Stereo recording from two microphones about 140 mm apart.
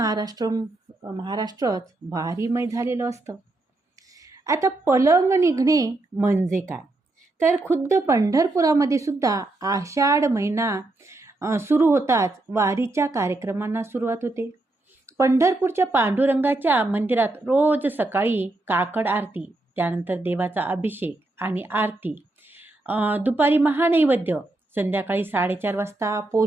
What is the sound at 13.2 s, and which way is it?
A woman's voice, 20° right (ahead or behind).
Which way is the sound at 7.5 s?
15° right (ahead or behind).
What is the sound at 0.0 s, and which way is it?
A woman's voice, 25° right (ahead or behind).